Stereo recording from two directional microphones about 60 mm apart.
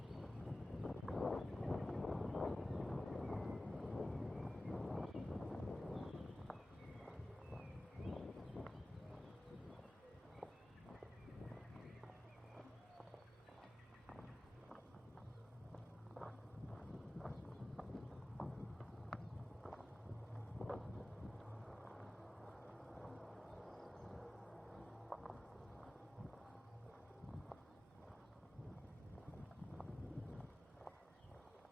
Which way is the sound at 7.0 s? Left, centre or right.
Centre.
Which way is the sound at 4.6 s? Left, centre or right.
Centre.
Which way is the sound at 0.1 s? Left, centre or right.
Centre.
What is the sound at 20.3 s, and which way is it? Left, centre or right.
Vehicle, centre.